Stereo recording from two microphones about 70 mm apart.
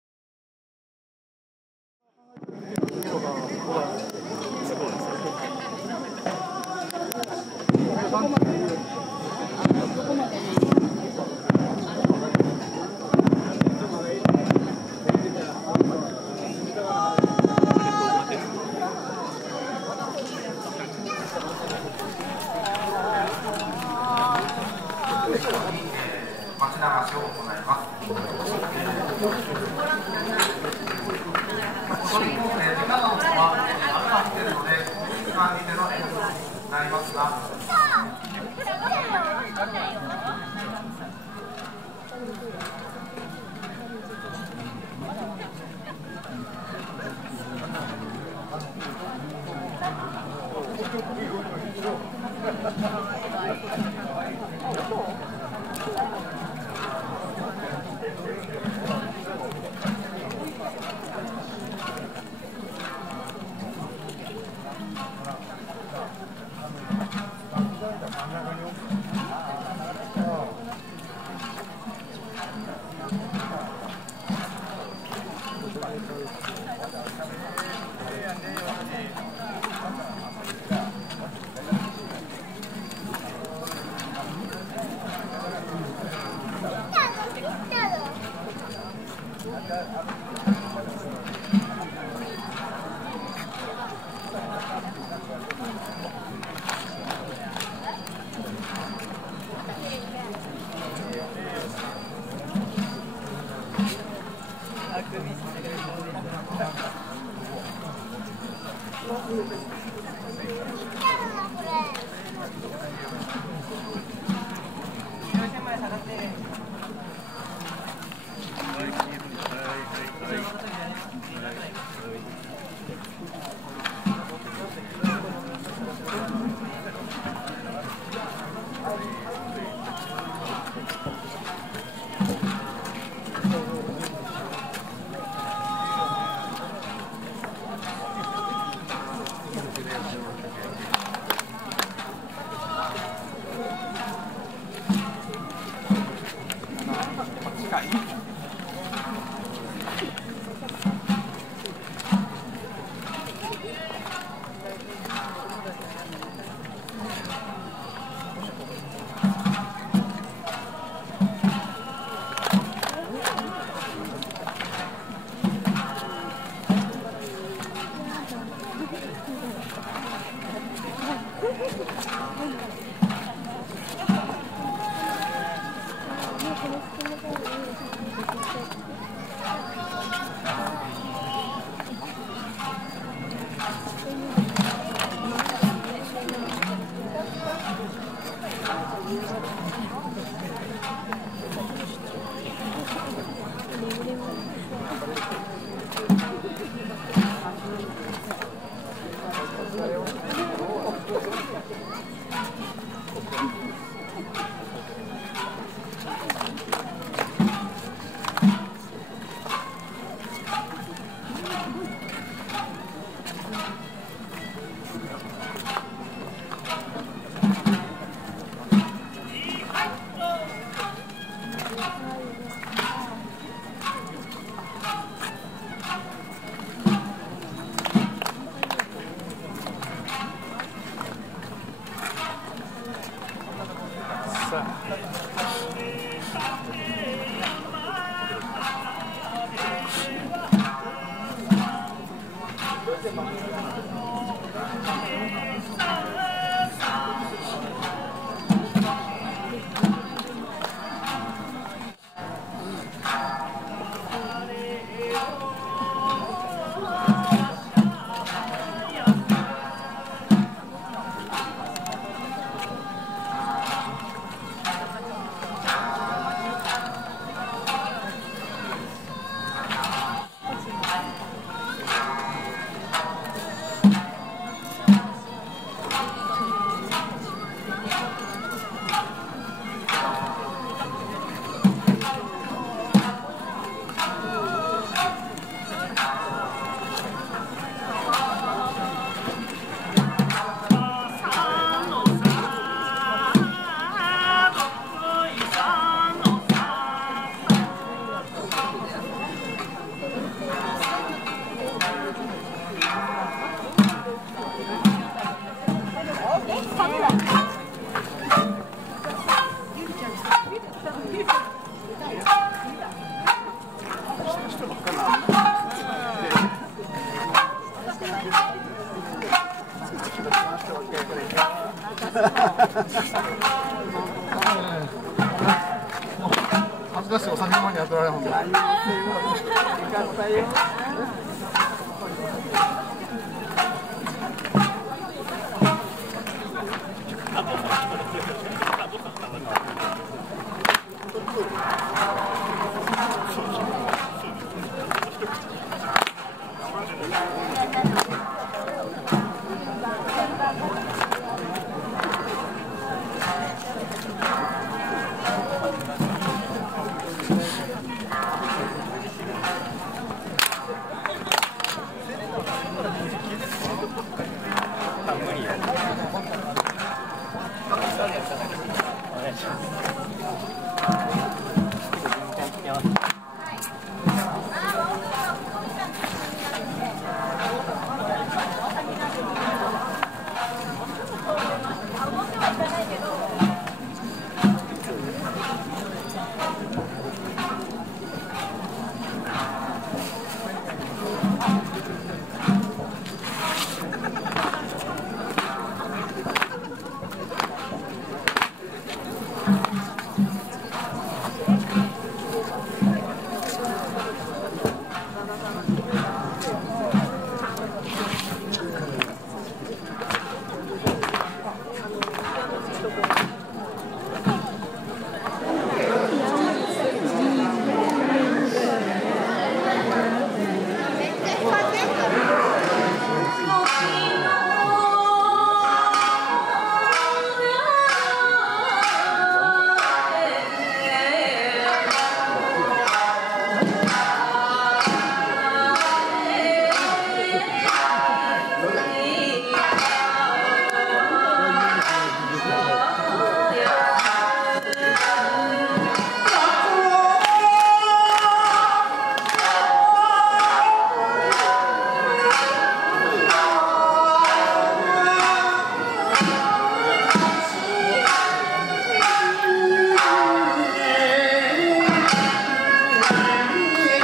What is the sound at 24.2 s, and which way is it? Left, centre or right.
Run, left.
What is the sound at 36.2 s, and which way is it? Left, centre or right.
Vehicle, right.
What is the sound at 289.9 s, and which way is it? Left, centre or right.
Music, left.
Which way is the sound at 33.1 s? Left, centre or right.
Right.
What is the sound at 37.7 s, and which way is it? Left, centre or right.
Children playing, right.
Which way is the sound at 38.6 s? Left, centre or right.
Right.